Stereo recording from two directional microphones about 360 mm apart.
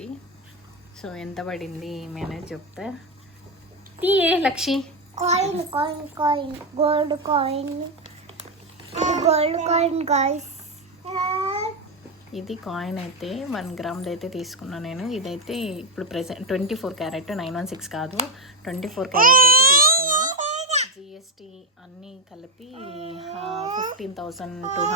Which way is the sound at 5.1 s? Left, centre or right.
Centre.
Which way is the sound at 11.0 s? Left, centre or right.
Centre.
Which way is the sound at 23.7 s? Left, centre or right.
Centre.